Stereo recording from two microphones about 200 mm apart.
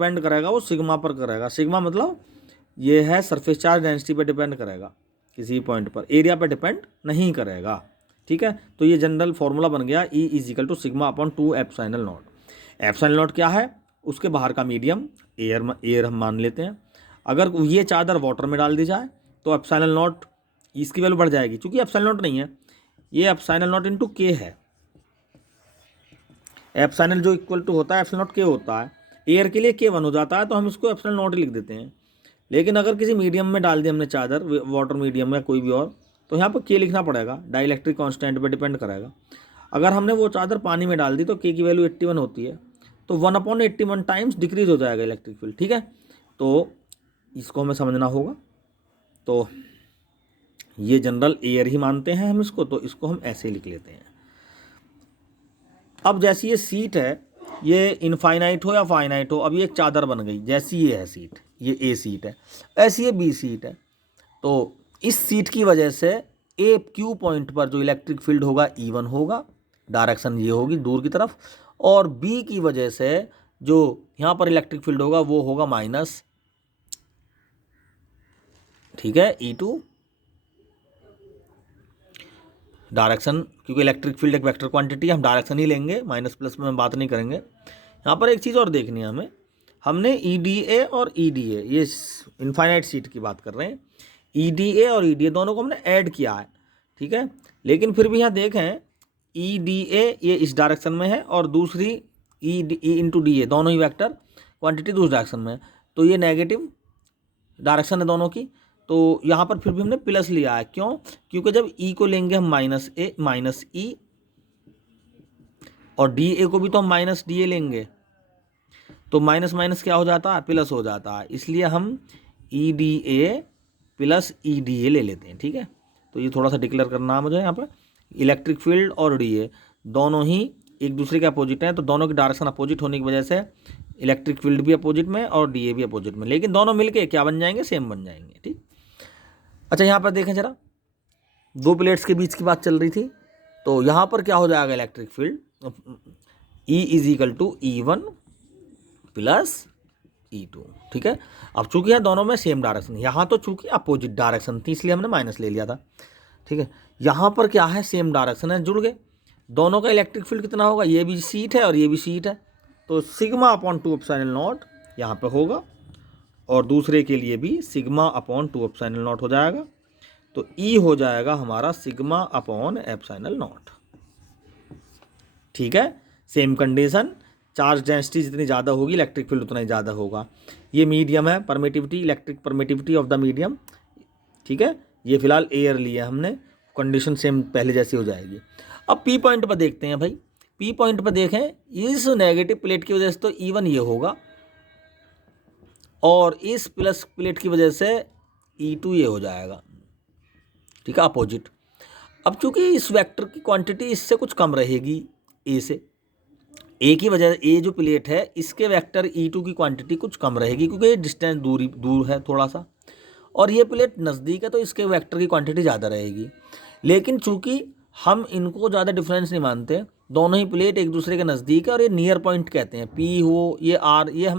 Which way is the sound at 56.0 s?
25° right (ahead or behind).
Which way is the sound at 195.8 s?
30° right (ahead or behind).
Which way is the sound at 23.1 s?
25° right (ahead or behind).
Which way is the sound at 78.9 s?
25° right (ahead or behind).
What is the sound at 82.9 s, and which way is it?
A man's voice, 30° right (ahead or behind).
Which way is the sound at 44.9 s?
25° right (ahead or behind).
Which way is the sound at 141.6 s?
10° right (ahead or behind).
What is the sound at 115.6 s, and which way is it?
Speech, 30° right (ahead or behind).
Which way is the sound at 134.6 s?
30° right (ahead or behind).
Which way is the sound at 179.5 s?
25° right (ahead or behind).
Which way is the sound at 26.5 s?
20° right (ahead or behind).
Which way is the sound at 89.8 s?
30° right (ahead or behind).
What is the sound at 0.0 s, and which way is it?
Speech, 25° right (ahead or behind).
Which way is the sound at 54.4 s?
25° right (ahead or behind).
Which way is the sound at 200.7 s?
30° right (ahead or behind).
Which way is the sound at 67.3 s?
20° right (ahead or behind).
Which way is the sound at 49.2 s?
25° right (ahead or behind).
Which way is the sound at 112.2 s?
30° right (ahead or behind).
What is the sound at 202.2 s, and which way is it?
Speech, 30° right (ahead or behind).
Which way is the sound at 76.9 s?
30° right (ahead or behind).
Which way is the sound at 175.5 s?
25° right (ahead or behind).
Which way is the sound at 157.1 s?
15° right (ahead or behind).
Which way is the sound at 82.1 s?
35° right (ahead or behind).